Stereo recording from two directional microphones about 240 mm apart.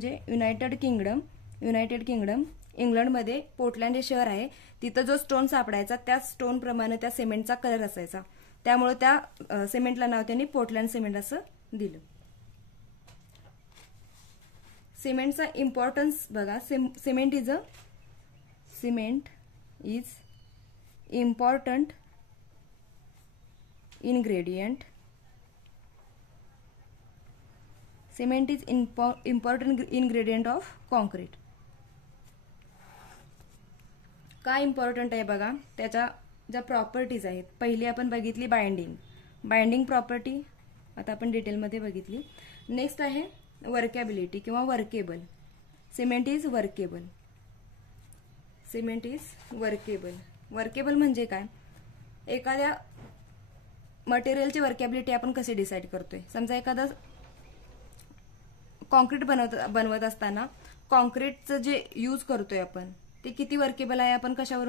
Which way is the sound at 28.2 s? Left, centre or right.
Left.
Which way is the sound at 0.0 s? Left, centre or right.
Left.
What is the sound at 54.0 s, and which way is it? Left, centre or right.
A woman's voice, left.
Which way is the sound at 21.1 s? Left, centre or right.
Left.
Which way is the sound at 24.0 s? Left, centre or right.
Left.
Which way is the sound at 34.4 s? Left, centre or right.
Left.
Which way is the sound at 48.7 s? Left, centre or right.
Left.